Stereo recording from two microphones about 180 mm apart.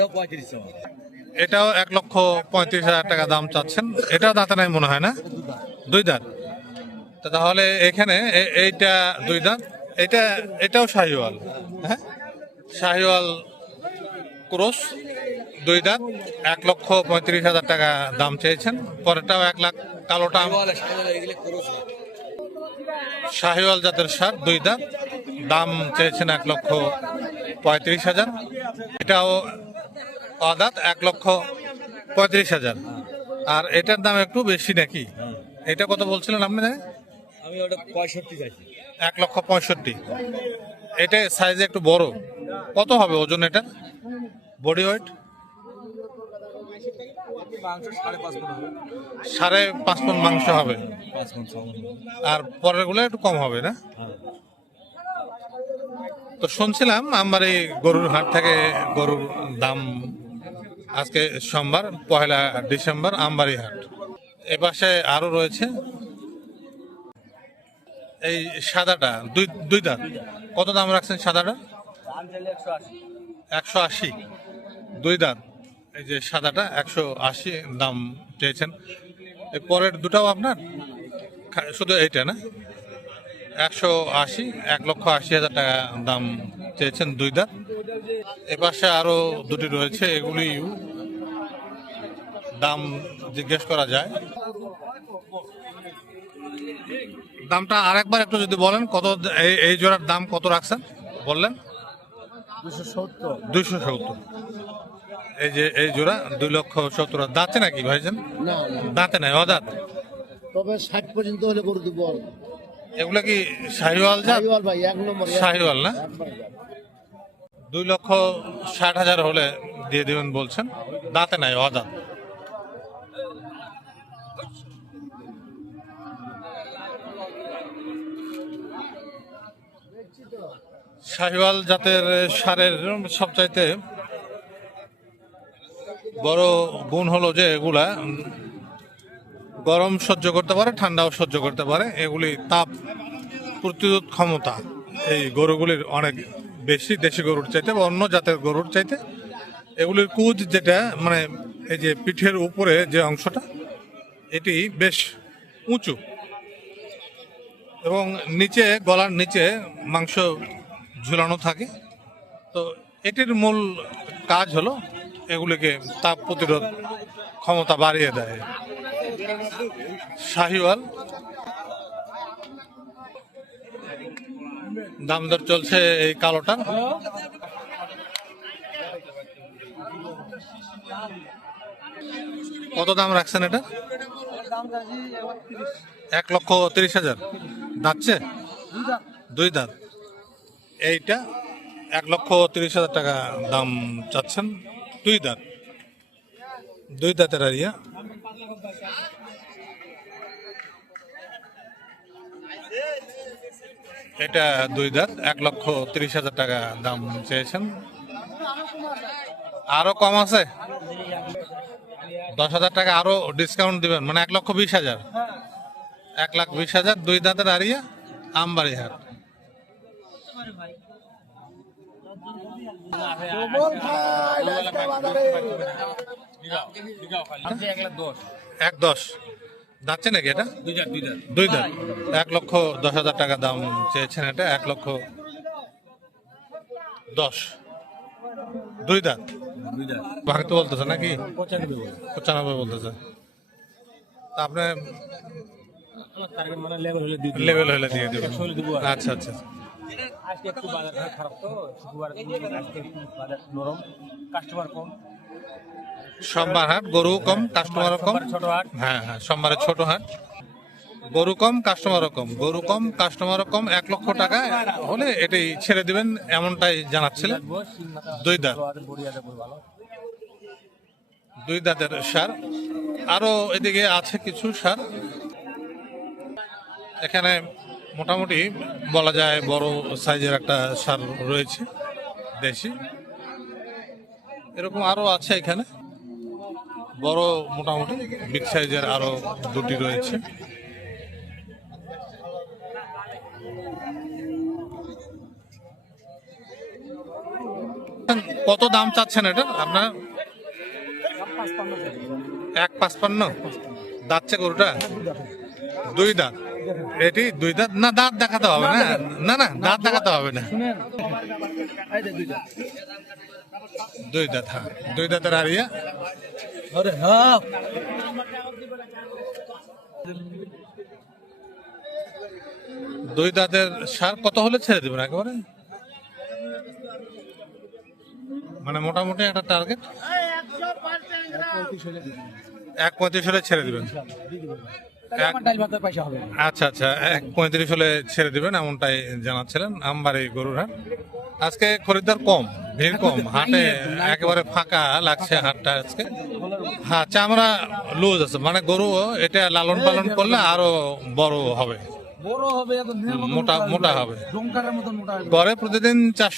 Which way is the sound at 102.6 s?
20° left (ahead or behind).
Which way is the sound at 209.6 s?
5° left (ahead or behind).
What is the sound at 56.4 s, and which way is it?
A man's voice, centre (ahead or behind).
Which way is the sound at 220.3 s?
60° left (ahead or behind).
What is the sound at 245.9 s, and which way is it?
A man's voice, 55° right (ahead or behind).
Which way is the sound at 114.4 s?
50° right (ahead or behind).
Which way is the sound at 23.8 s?
Centre (ahead or behind).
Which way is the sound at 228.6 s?
Centre (ahead or behind).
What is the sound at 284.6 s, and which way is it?
A man's voice, centre (ahead or behind).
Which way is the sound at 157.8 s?
Centre (ahead or behind).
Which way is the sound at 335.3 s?
30° left (ahead or behind).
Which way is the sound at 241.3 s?
50° right (ahead or behind).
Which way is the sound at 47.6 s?
20° left (ahead or behind).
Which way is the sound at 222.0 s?
50° left (ahead or behind).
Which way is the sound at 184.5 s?
20° left (ahead or behind).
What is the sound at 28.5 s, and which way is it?
A man's voice, 15° left (ahead or behind).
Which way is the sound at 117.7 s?
15° left (ahead or behind).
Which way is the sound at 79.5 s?
10° right (ahead or behind).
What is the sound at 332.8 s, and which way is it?
A man's voice, 5° left (ahead or behind).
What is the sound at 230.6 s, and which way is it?
A man's voice, 65° left (ahead or behind).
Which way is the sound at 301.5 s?
55° left (ahead or behind).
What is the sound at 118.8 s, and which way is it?
Speech, centre (ahead or behind).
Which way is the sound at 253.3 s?
15° left (ahead or behind).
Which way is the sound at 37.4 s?
50° left (ahead or behind).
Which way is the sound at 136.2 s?
5° left (ahead or behind).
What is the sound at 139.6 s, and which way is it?
Speech, centre (ahead or behind).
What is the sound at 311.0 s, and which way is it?
Speech, 45° left (ahead or behind).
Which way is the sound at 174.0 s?
60° left (ahead or behind).